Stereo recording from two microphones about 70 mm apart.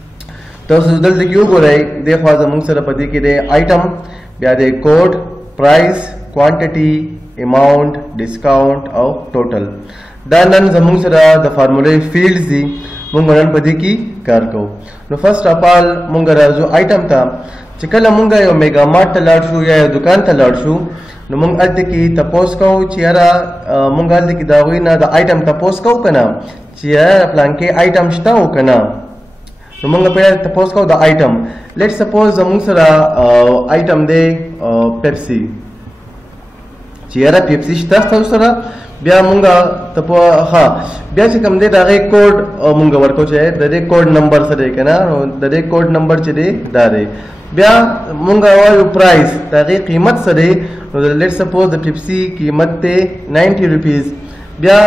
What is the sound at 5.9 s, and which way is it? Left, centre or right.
A man's voice, centre.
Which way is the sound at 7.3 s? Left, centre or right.
Centre.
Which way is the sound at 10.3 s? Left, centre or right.
Centre.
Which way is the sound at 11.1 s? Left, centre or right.
Centre.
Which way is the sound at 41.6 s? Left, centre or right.
Centre.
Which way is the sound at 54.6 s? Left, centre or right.
Centre.